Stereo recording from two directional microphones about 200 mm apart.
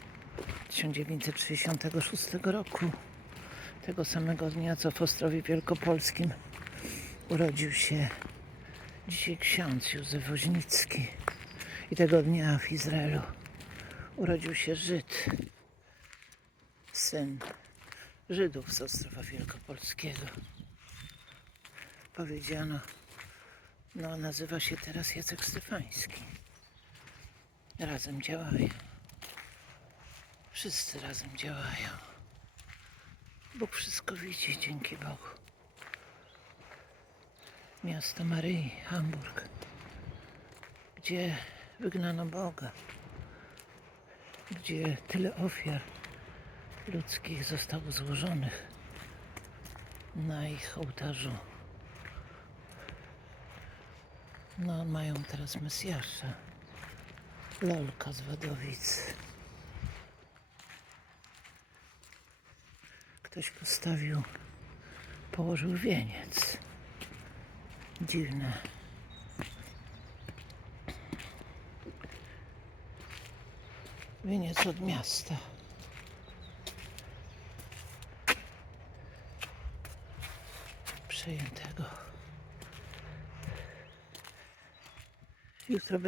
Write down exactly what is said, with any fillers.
tysiąc dziewięćset sześćdziesiątego szóstego roku. Tego samego dnia, co w Ostrowie Wielkopolskim urodził się dzisiaj ksiądz Józef Woźnicki. I tego dnia w Izraelu urodził się Żyd, syn Żydów z Ostrowa Wielkopolskiego. Powiedziano, no nazywa się teraz Jacek Stefański. Razem działają. Wszyscy razem działają. Bóg wszystko widzi, dzięki Bogu. Miasto Maryi, Hamburg, gdzie wygnano Boga, gdzie tyle ofiar ludzkich zostało złożonych na ich ołtarzu. No, mają teraz Mesjasza, Lolka z Wadowic. Ktoś postawił, położył wieniec. Dziwne. Wieniec od miasta. Przejętego. Jutro będzie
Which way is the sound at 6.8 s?
10° right (ahead or behind).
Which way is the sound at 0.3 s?
Centre (ahead or behind).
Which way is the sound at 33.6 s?
5° right (ahead or behind).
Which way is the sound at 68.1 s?
10° right (ahead or behind).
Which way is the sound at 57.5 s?
5° left (ahead or behind).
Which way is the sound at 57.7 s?
20° right (ahead or behind).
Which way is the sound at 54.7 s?
Centre (ahead or behind).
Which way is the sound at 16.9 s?
15° right (ahead or behind).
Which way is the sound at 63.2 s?
10° right (ahead or behind).